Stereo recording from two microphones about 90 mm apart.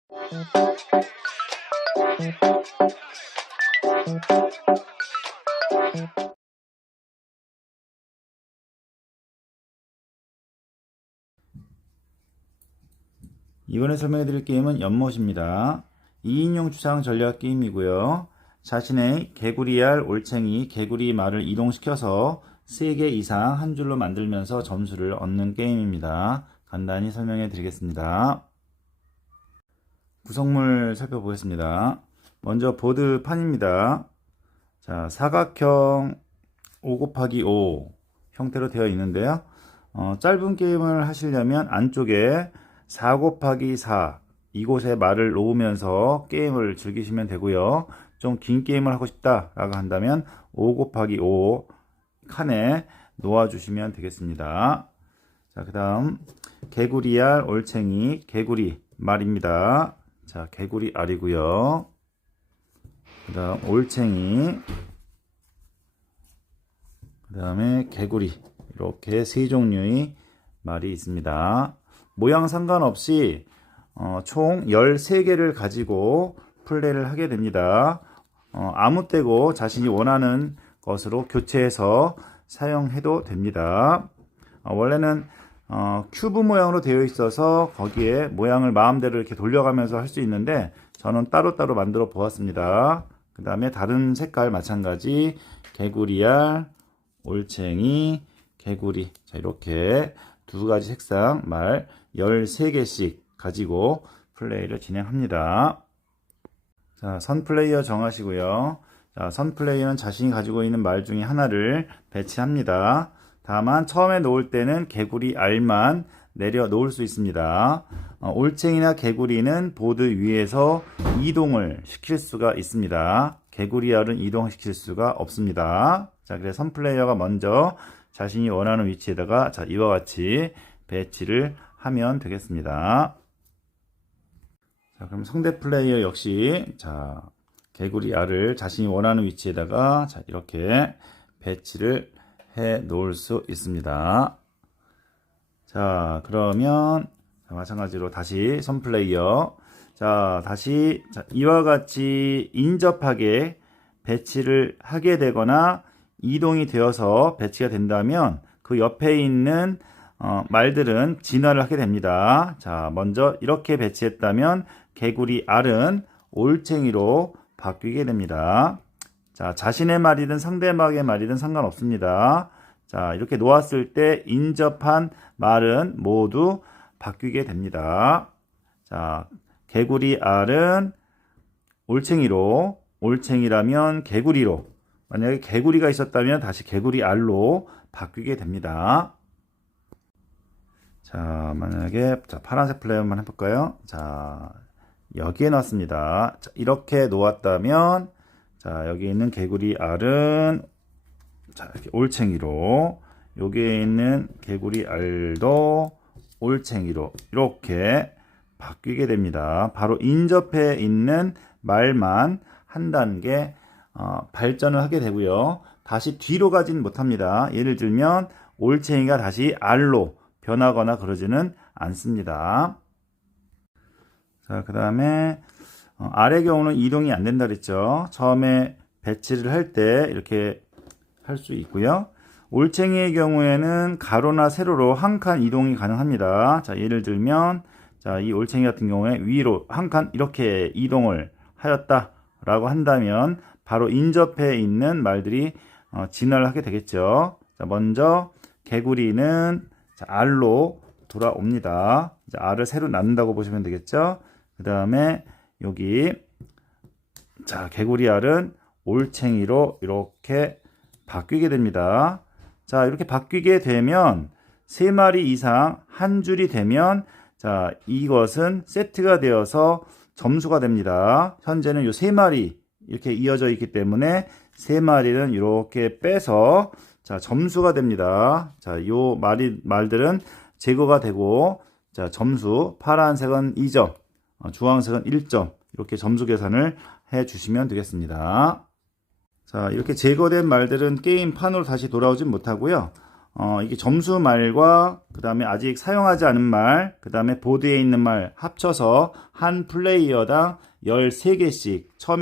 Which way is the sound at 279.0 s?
40° left (ahead or behind).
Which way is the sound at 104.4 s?
25° left (ahead or behind).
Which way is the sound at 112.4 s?
15° left (ahead or behind).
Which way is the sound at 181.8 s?
25° left (ahead or behind).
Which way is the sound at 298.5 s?
75° left (ahead or behind).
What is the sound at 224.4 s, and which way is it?
Speech, 30° left (ahead or behind).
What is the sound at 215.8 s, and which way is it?
Speech, 50° left (ahead or behind).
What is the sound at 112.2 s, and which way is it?
Speech, 5° left (ahead or behind).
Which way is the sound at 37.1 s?
50° left (ahead or behind).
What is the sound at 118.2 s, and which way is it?
Speech, 45° left (ahead or behind).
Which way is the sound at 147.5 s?
35° left (ahead or behind).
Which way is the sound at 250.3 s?
45° left (ahead or behind).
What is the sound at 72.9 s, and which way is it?
Speech, 50° left (ahead or behind).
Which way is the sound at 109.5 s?
45° left (ahead or behind).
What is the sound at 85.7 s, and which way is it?
Speech, 35° left (ahead or behind).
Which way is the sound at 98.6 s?
75° left (ahead or behind).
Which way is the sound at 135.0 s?
40° left (ahead or behind).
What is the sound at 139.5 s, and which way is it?
Speech, 70° left (ahead or behind).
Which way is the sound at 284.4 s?
55° left (ahead or behind).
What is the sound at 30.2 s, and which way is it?
Speech, 35° left (ahead or behind).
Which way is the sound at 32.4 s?
45° left (ahead or behind).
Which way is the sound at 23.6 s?
90° left.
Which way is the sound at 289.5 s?
40° left (ahead or behind).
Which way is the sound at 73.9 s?
35° left (ahead or behind).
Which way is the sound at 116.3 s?
30° left (ahead or behind).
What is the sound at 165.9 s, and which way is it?
Speech, 50° left (ahead or behind).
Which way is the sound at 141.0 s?
45° left (ahead or behind).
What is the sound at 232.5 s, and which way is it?
Speech, 30° left (ahead or behind).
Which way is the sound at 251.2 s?
35° left (ahead or behind).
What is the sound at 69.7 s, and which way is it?
Speech, 40° left (ahead or behind).